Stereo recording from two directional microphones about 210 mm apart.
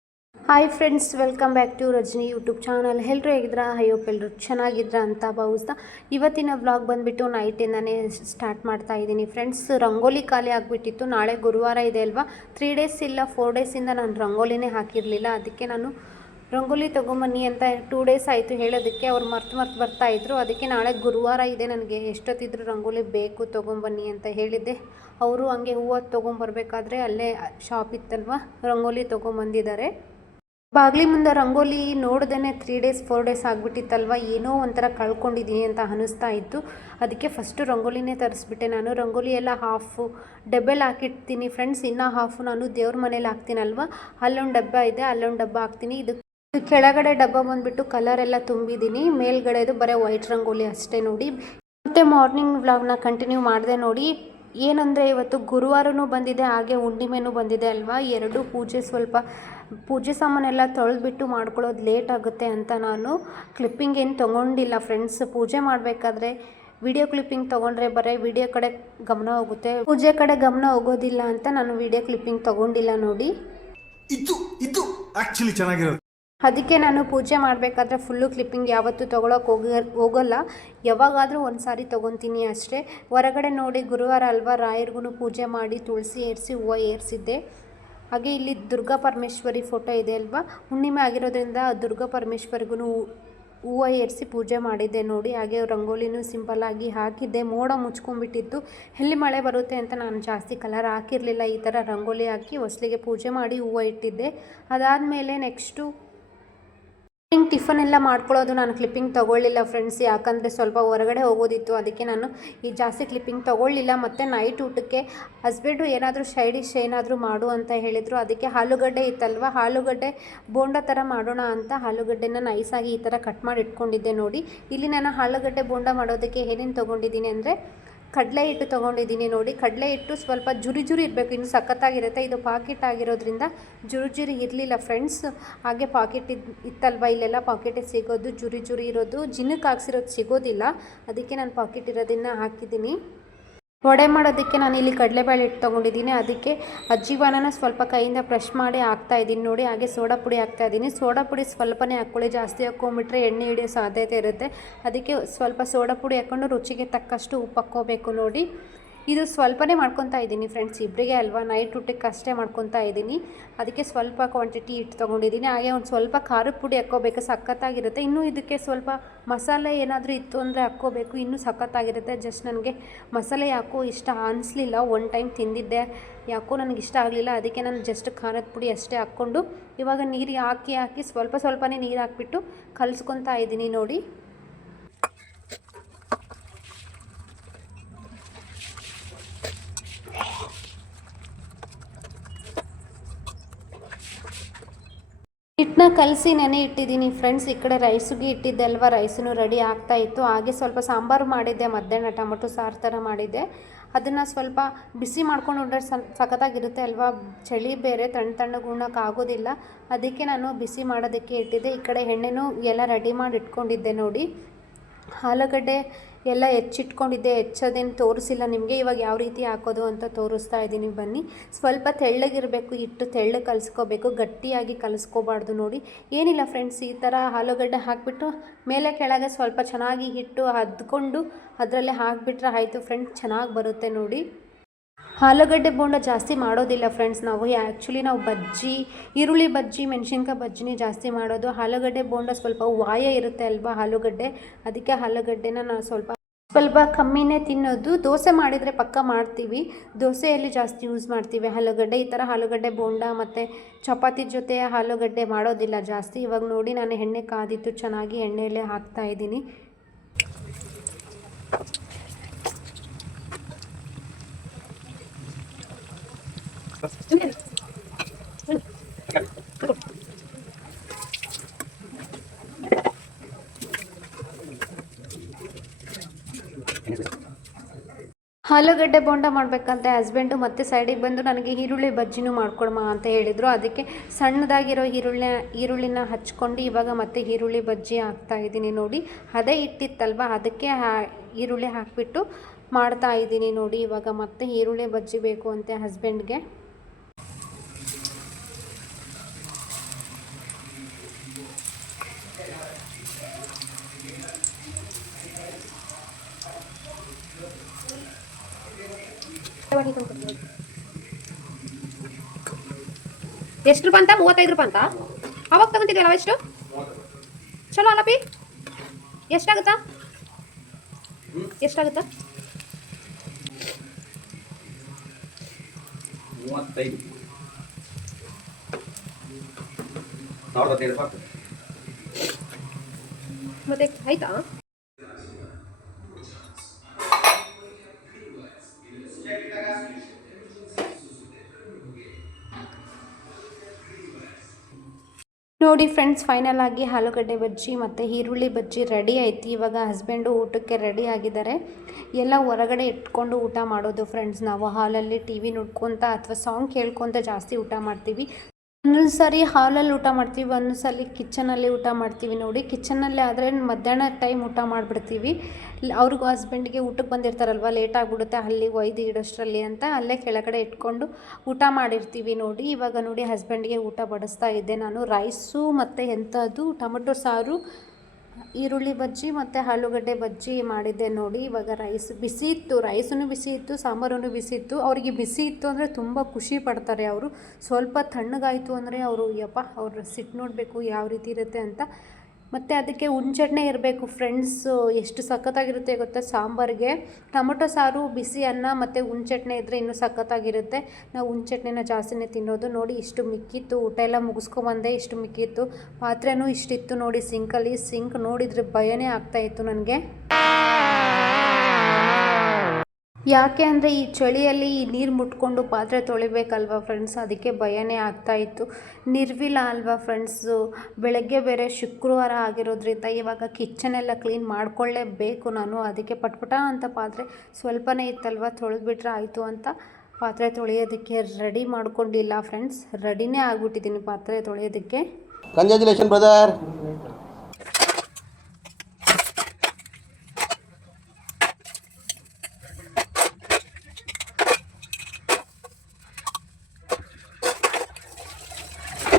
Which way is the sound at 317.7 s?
35° left (ahead or behind).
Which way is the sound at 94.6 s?
15° left (ahead or behind).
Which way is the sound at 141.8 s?
15° left (ahead or behind).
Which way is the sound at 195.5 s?
20° left (ahead or behind).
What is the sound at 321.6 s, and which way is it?
Speech, 35° left (ahead or behind).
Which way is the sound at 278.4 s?
20° left (ahead or behind).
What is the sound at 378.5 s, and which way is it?
A woman's voice, 15° left (ahead or behind).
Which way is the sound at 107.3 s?
15° left (ahead or behind).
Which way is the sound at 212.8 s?
15° left (ahead or behind).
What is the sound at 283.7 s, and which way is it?
A woman's voice, 10° left (ahead or behind).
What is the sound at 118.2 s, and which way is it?
A woman's voice, 15° left (ahead or behind).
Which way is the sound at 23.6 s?
15° left (ahead or behind).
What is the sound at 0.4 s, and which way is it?
A woman's voice, 15° left (ahead or behind).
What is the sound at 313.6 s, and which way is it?
Speech, 35° left (ahead or behind).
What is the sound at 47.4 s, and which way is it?
A woman's voice, 15° left (ahead or behind).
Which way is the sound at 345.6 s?
15° left (ahead or behind).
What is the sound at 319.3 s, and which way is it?
Speech, 35° left (ahead or behind).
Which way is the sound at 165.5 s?
15° left (ahead or behind).